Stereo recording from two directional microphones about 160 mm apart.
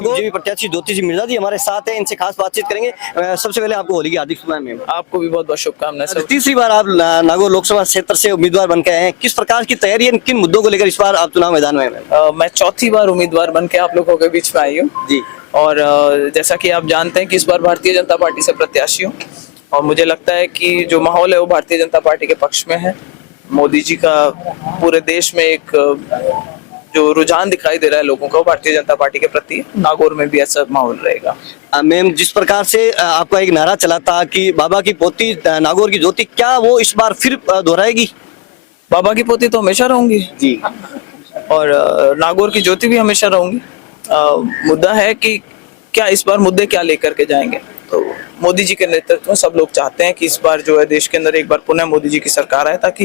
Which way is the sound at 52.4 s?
20° left (ahead or behind).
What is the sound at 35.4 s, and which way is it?
A man's voice, 5° left (ahead or behind).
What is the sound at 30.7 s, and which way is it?
A man's voice, 20° left (ahead or behind).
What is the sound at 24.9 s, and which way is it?
A man's voice, 5° left (ahead or behind).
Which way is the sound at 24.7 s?
25° left (ahead or behind).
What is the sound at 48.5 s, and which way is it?
Speech, 5° left (ahead or behind).